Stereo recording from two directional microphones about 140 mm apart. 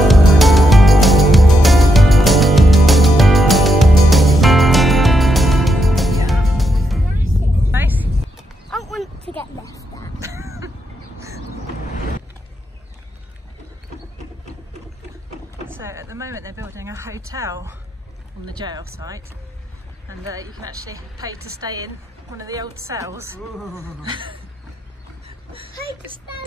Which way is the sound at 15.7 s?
20° right (ahead or behind).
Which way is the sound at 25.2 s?
40° right (ahead or behind).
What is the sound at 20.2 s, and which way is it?
Speech, 25° right (ahead or behind).